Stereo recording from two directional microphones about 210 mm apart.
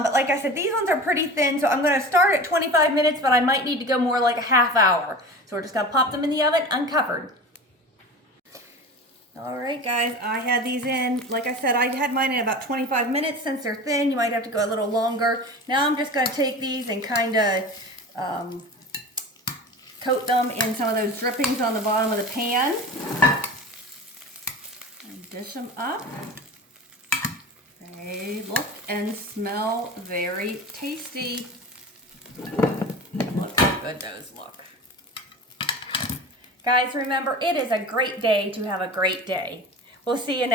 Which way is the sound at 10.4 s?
50° right (ahead or behind).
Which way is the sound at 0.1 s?
10° right (ahead or behind).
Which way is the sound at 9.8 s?
35° right (ahead or behind).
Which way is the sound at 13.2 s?
20° right (ahead or behind).